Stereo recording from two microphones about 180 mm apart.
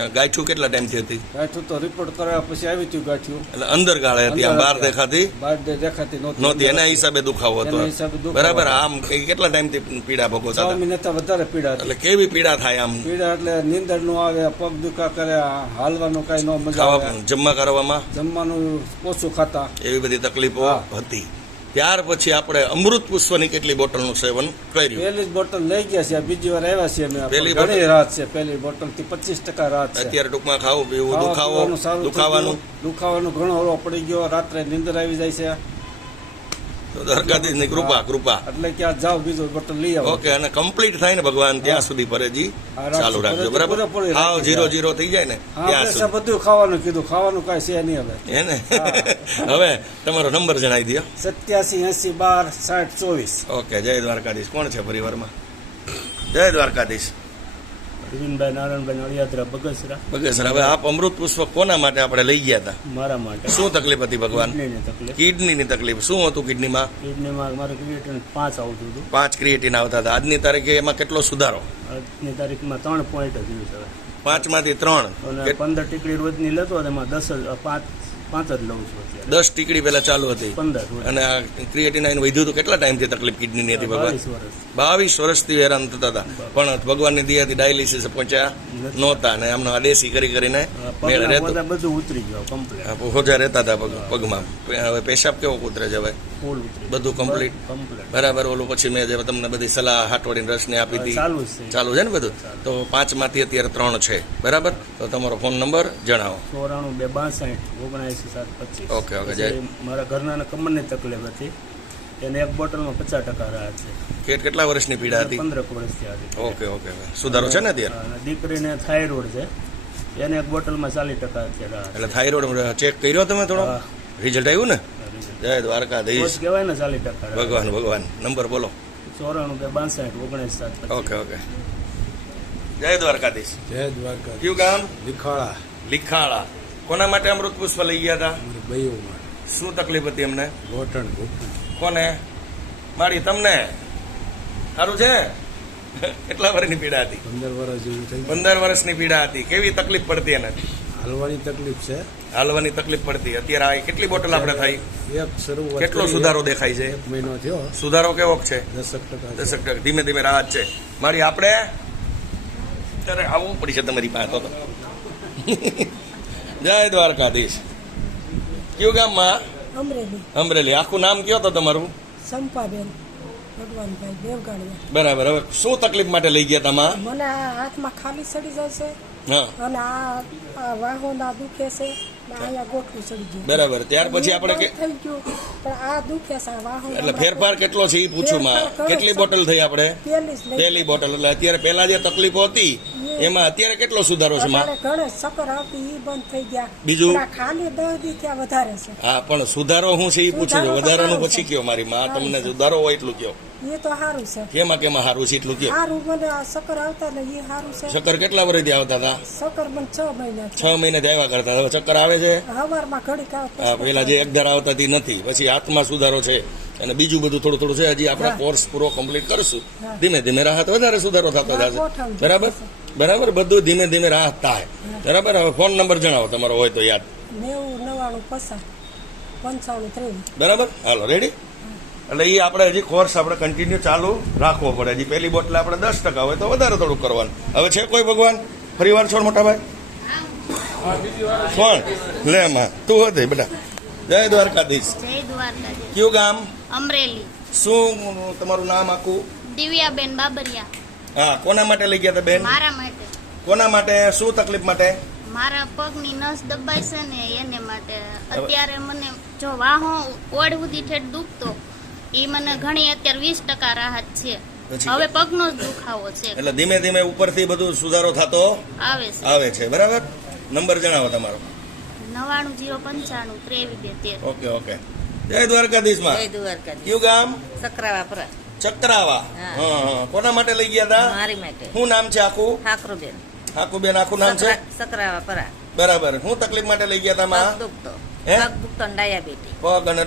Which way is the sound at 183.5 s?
40° right (ahead or behind).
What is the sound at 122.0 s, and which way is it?
A man's voice, 30° right (ahead or behind).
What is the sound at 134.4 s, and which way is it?
A man's voice, 10° right (ahead or behind).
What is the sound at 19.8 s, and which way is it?
A man's voice, 30° right (ahead or behind).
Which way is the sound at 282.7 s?
10° right (ahead or behind).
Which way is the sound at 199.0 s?
45° right (ahead or behind).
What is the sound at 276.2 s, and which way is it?
A man's voice, 5° right (ahead or behind).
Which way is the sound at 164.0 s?
30° right (ahead or behind).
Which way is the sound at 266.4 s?
50° right (ahead or behind).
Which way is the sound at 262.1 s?
15° right (ahead or behind).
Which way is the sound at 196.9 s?
45° right (ahead or behind).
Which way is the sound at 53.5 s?
30° right (ahead or behind).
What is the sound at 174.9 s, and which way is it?
A man's voice, 35° right (ahead or behind).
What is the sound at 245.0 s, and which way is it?
Speech, 15° right (ahead or behind).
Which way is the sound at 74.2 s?
35° right (ahead or behind).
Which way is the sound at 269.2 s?
45° right (ahead or behind).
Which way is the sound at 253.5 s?
40° right (ahead or behind).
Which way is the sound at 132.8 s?
Centre (ahead or behind).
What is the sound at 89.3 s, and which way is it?
A man's voice, 30° right (ahead or behind).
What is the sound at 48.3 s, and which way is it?
A man's voice, 35° right (ahead or behind).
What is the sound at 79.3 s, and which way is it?
A man's voice, 30° right (ahead or behind).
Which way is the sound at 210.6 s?
45° right (ahead or behind).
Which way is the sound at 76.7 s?
10° right (ahead or behind).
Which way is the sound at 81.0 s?
35° right (ahead or behind).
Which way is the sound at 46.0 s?
10° right (ahead or behind).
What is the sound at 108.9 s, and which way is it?
Speech, 25° right (ahead or behind).